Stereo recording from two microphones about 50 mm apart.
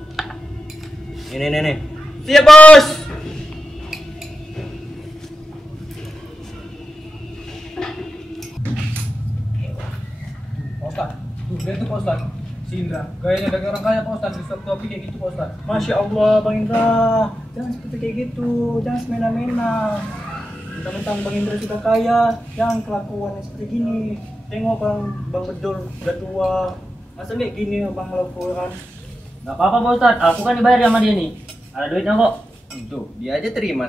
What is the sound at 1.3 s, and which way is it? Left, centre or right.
A man's voice, centre.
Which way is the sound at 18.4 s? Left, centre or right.
Centre.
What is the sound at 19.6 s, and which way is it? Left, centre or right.
Speech, centre.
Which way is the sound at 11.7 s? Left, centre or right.
Centre.